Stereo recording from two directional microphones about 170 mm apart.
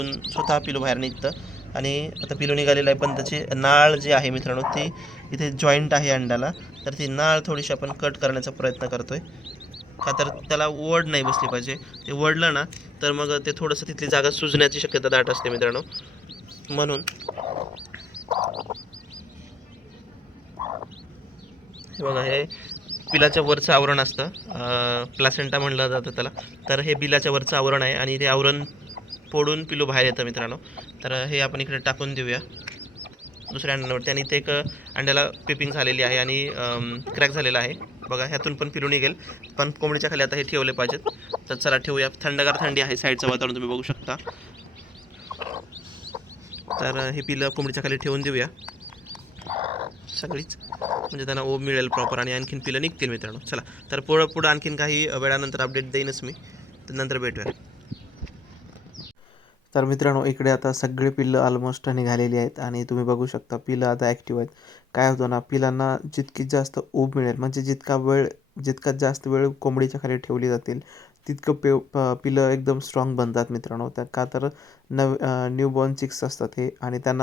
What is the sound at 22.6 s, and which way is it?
Quack, 85° right.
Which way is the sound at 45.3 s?
20° right (ahead or behind).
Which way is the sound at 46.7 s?
15° right (ahead or behind).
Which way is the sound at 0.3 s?
Centre (ahead or behind).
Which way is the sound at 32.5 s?
90° right.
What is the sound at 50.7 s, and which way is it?
Speech, 20° right (ahead or behind).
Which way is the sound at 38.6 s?
15° right (ahead or behind).